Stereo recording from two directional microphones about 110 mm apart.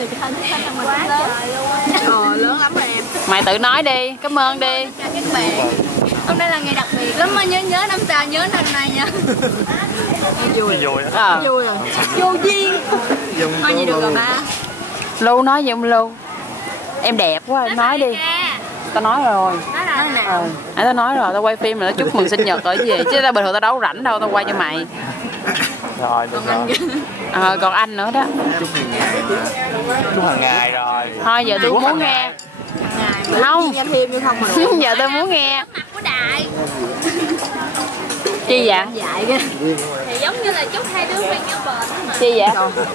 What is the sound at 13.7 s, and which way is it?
Speech, 15° right (ahead or behind).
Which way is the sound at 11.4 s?
30° left (ahead or behind).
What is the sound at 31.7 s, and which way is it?
A woman's voice, 25° left (ahead or behind).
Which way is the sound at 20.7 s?
10° left (ahead or behind).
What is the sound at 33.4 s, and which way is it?
A woman's voice, 25° left (ahead or behind).